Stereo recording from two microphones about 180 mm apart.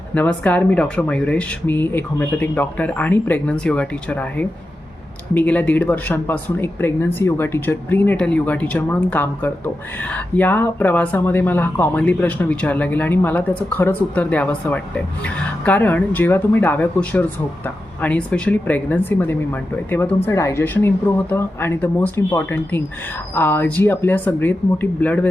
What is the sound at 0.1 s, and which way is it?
Speech, 10° left (ahead or behind).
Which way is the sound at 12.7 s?
10° left (ahead or behind).